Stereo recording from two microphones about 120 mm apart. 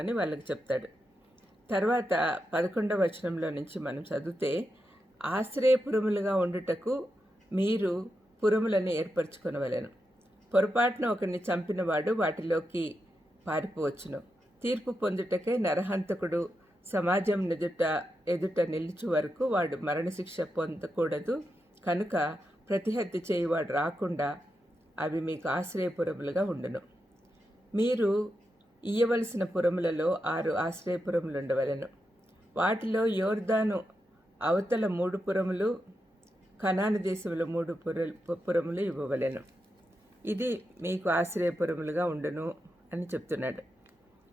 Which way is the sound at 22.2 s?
20° right (ahead or behind).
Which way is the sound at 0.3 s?
15° right (ahead or behind).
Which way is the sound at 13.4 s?
20° right (ahead or behind).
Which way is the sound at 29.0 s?
20° right (ahead or behind).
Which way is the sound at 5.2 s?
15° right (ahead or behind).